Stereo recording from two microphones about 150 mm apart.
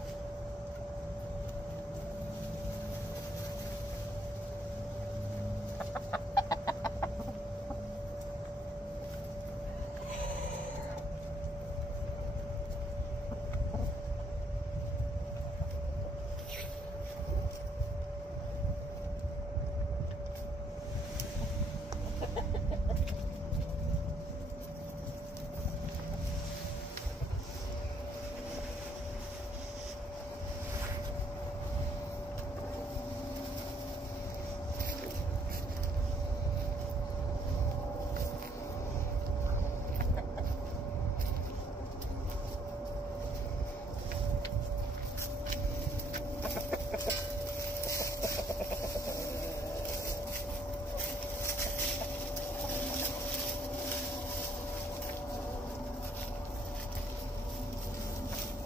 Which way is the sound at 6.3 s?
25° left (ahead or behind).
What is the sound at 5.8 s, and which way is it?
Chicken, 10° left (ahead or behind).